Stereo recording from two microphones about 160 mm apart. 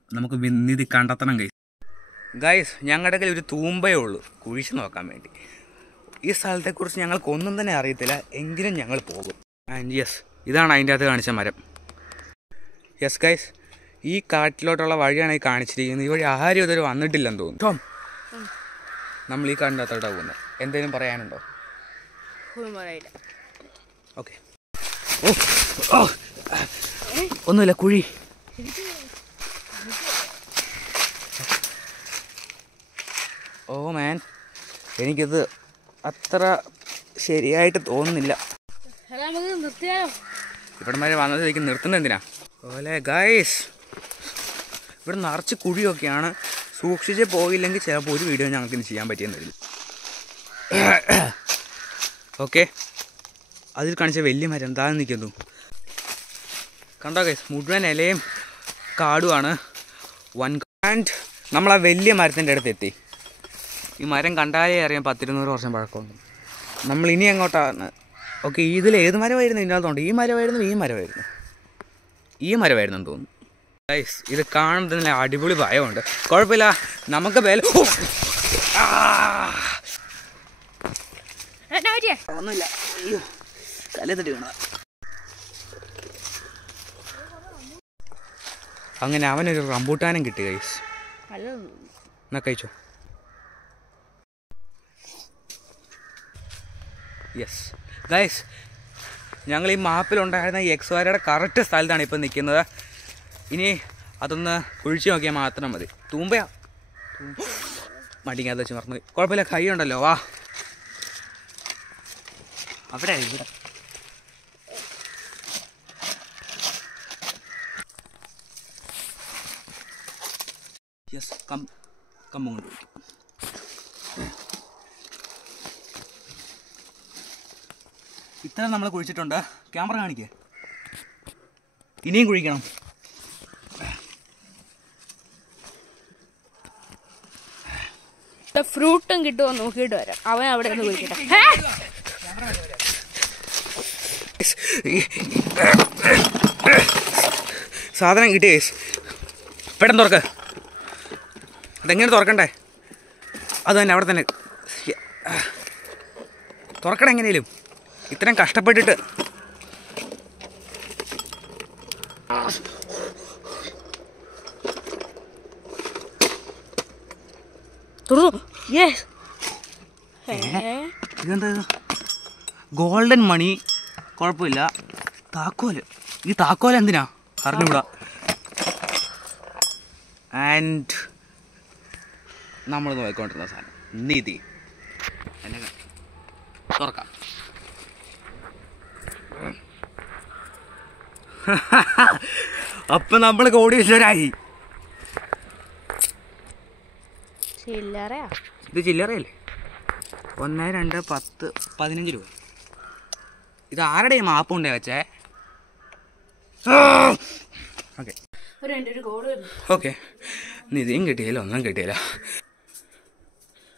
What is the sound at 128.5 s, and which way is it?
Speech, 30° right (ahead or behind).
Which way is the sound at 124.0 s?
20° right (ahead or behind).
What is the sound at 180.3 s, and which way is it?
Speech, 15° right (ahead or behind).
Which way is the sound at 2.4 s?
Centre (ahead or behind).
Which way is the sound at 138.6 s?
20° left (ahead or behind).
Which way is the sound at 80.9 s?
5° right (ahead or behind).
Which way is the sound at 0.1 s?
5° right (ahead or behind).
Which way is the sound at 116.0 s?
5° right (ahead or behind).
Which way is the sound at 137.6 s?
40° right (ahead or behind).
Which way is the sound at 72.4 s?
5° right (ahead or behind).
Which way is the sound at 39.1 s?
30° right (ahead or behind).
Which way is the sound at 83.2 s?
15° right (ahead or behind).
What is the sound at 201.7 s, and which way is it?
Speech, 40° right (ahead or behind).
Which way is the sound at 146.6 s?
5° right (ahead or behind).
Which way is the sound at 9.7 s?
5° right (ahead or behind).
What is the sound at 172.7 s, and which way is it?
Speech, 15° right (ahead or behind).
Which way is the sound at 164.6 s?
5° left (ahead or behind).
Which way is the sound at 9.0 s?
20° left (ahead or behind).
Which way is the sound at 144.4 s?
Centre (ahead or behind).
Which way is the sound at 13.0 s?
10° right (ahead or behind).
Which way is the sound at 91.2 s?
15° right (ahead or behind).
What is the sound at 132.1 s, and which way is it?
Speech, 65° right (ahead or behind).